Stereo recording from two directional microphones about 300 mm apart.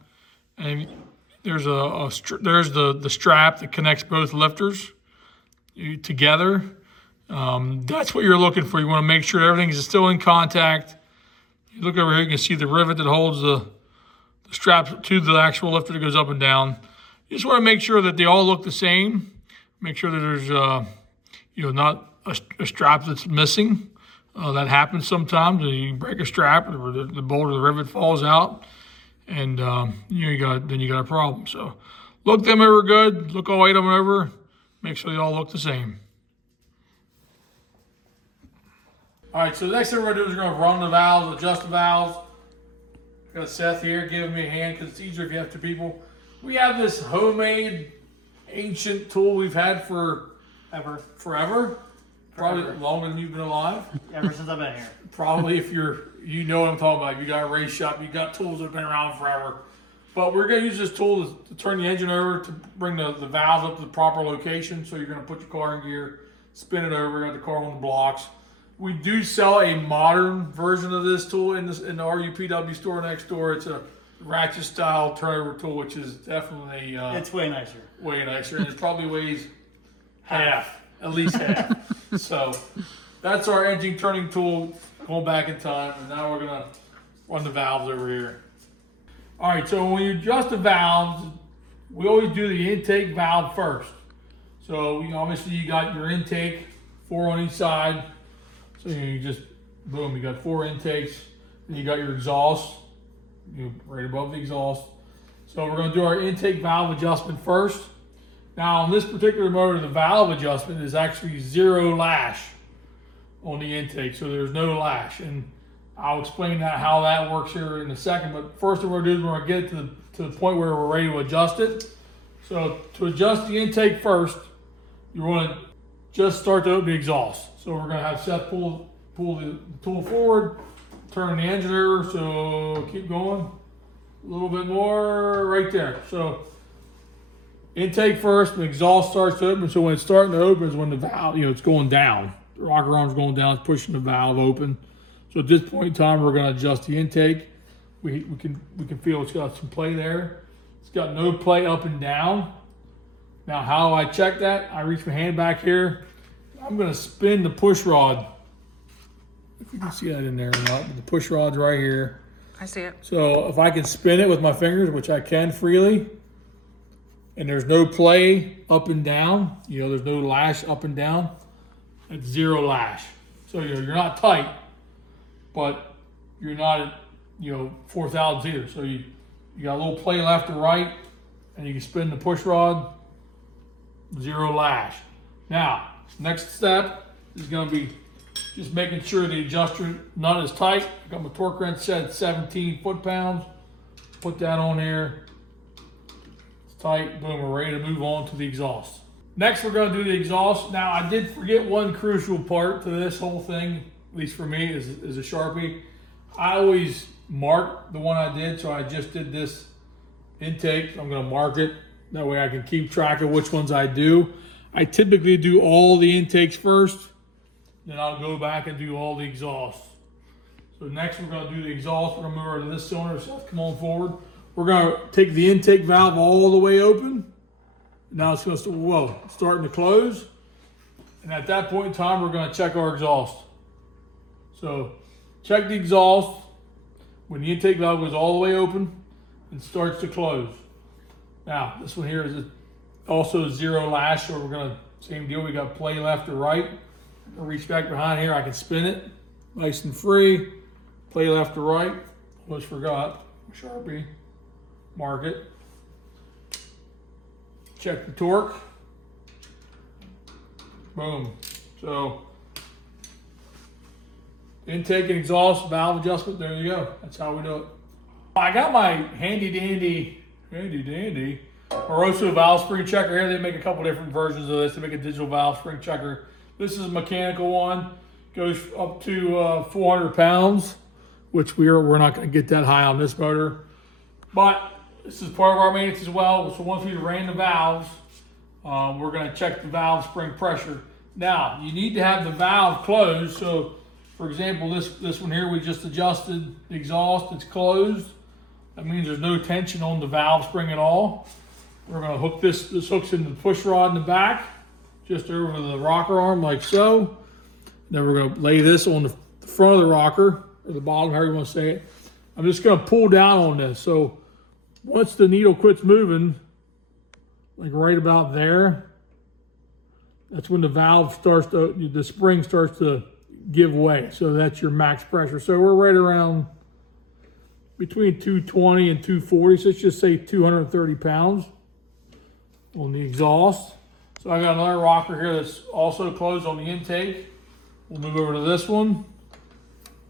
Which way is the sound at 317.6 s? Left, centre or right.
Centre.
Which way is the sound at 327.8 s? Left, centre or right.
Centre.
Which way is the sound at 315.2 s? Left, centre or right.
Left.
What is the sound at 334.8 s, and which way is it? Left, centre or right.
Speech, centre.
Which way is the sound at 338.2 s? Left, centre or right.
Centre.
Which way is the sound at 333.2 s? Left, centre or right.
Centre.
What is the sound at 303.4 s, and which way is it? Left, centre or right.
Speech, centre.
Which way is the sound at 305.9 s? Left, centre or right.
Centre.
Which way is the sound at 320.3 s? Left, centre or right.
Centre.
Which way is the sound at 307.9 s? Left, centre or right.
Left.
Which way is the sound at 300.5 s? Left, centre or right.
Centre.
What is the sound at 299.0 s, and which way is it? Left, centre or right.
Speech, centre.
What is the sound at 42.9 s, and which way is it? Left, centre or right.
Speech, centre.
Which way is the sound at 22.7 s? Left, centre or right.
Centre.